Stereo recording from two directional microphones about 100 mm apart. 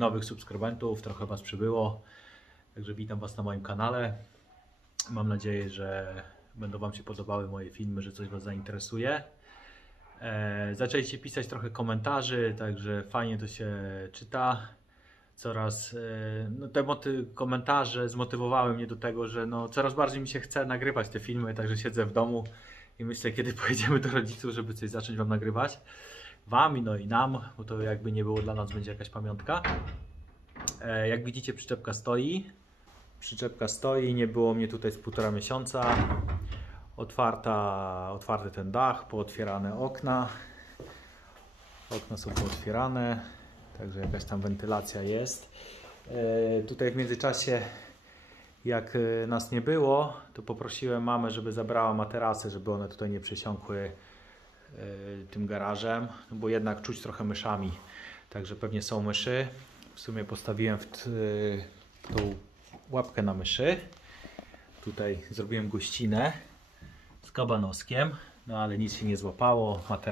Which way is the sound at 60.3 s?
25° right (ahead or behind).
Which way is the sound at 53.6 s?
20° left (ahead or behind).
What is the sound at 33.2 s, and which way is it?
Speech, 25° left (ahead or behind).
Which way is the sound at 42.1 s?
35° left (ahead or behind).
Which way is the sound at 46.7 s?
30° left (ahead or behind).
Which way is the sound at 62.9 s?
25° right (ahead or behind).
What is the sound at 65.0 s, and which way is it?
Speech, 30° left (ahead or behind).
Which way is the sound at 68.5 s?
15° left (ahead or behind).